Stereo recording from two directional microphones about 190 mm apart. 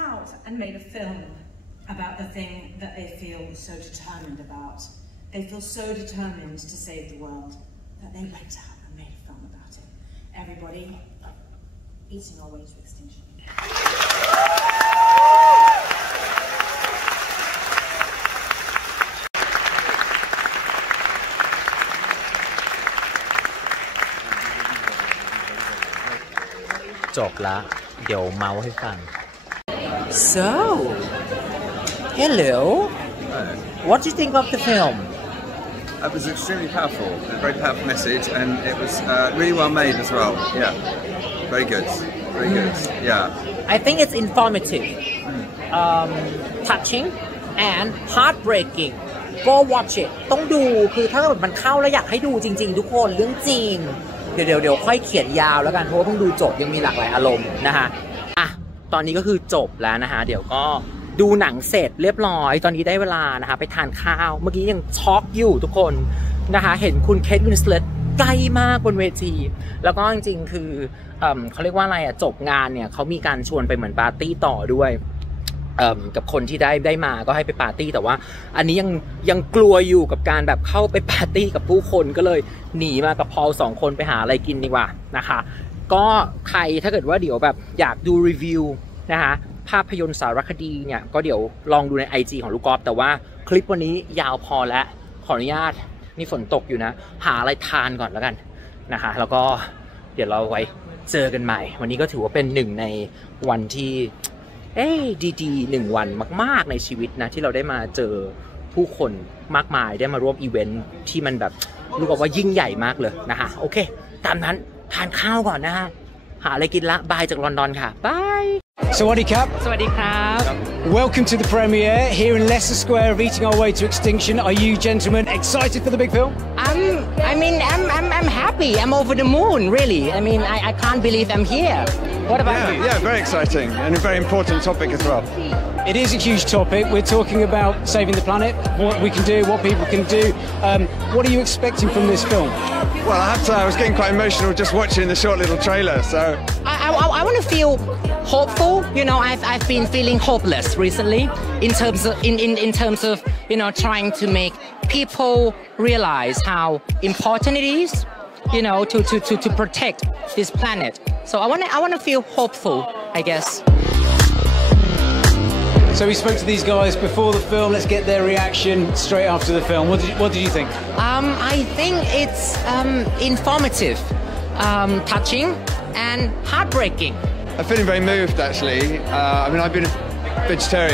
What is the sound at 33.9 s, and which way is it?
A man's voice, 15° right (ahead or behind).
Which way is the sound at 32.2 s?
10° right (ahead or behind).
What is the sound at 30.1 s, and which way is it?
A man's voice, 10° right (ahead or behind).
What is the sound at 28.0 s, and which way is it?
A man's voice, 5° right (ahead or behind).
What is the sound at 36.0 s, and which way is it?
A man's voice, 10° right (ahead or behind).